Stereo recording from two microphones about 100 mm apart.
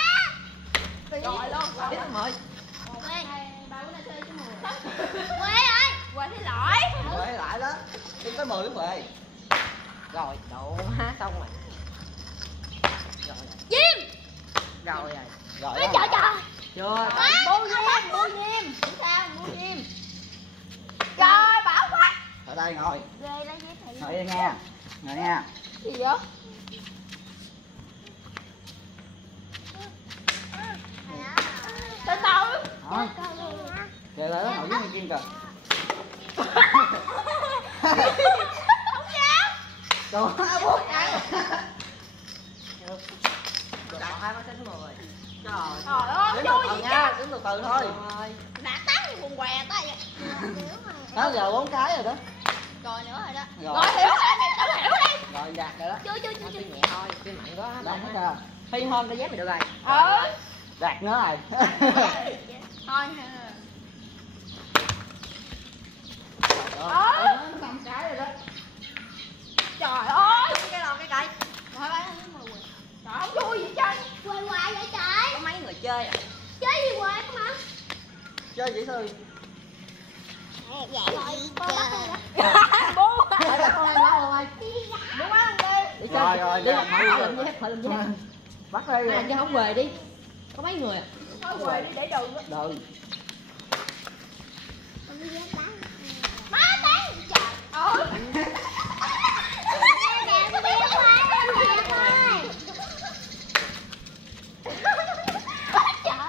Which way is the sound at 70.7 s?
Centre (ahead or behind).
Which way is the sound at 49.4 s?
5° right (ahead or behind).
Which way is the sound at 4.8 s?
10° left (ahead or behind).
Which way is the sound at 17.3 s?
5° right (ahead or behind).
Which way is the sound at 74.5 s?
5° left (ahead or behind).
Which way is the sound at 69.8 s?
20° right (ahead or behind).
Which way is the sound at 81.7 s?
40° right (ahead or behind).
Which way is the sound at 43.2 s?
10° left (ahead or behind).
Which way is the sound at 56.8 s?
10° left (ahead or behind).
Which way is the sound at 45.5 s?
5° left (ahead or behind).